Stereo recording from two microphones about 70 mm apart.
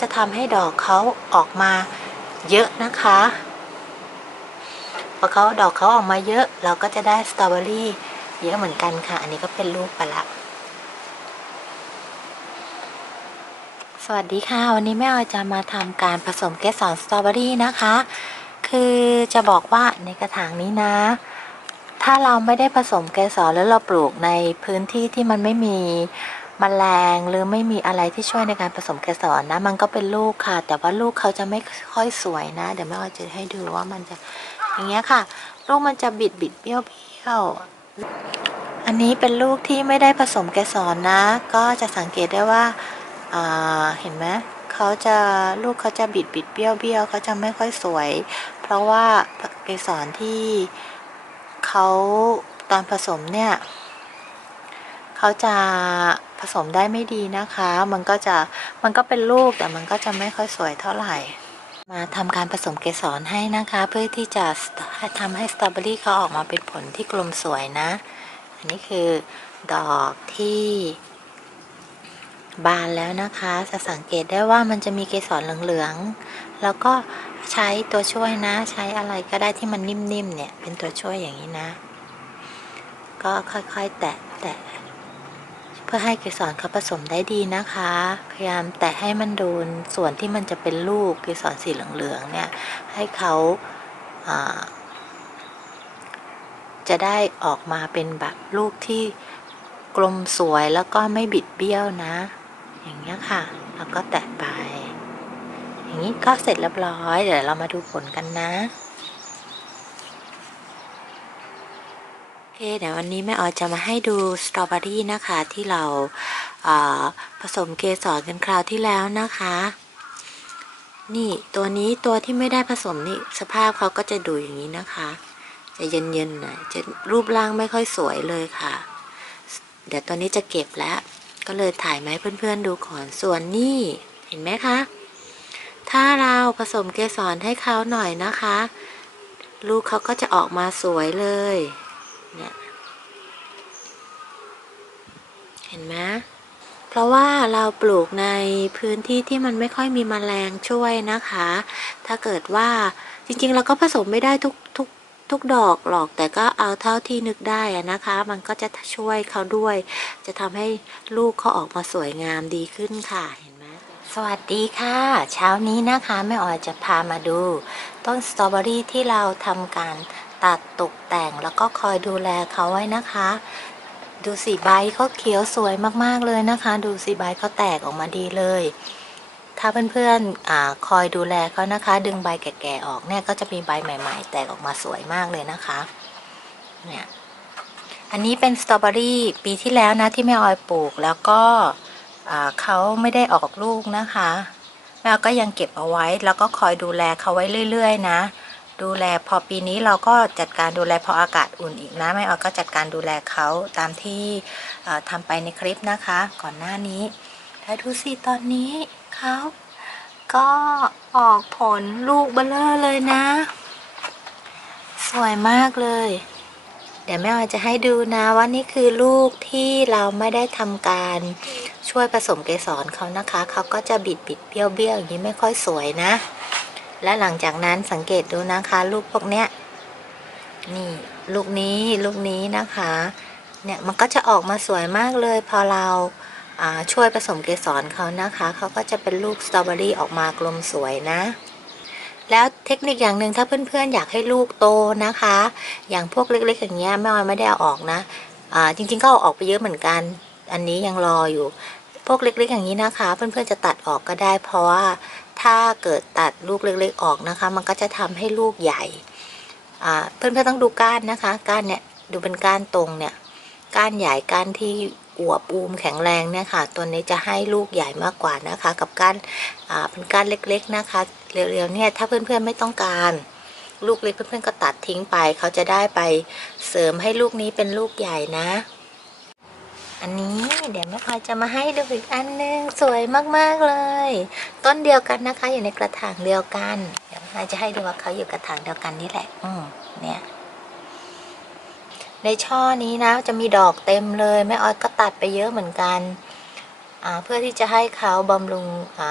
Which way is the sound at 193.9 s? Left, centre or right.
Centre.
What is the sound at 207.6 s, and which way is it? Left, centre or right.
Speech, centre.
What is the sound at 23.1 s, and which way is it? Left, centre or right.
Speech, centre.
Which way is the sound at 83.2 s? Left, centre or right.
Centre.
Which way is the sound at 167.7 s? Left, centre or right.
Centre.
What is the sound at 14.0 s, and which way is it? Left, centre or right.
Speech, centre.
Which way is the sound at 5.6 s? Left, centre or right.
Centre.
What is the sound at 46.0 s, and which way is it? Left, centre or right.
Speech, centre.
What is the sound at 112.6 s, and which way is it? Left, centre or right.
Speech, centre.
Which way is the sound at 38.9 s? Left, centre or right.
Centre.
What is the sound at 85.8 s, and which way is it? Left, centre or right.
A woman's voice, centre.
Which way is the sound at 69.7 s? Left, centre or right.
Centre.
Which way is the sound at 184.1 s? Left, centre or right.
Centre.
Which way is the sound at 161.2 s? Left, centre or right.
Centre.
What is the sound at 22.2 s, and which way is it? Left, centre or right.
Speech, centre.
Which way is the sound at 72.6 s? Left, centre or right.
Centre.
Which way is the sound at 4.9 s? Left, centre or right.
Centre.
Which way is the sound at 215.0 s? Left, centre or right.
Centre.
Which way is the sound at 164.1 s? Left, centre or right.
Centre.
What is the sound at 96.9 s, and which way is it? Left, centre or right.
A woman's voice, centre.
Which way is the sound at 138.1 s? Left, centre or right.
Centre.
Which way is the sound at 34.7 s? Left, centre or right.
Centre.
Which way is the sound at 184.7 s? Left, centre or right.
Centre.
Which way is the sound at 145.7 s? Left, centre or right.
Centre.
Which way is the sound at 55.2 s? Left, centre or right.
Centre.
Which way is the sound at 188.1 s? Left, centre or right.
Centre.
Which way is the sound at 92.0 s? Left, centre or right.
Centre.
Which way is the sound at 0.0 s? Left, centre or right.
Centre.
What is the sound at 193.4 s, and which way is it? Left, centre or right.
Speech, centre.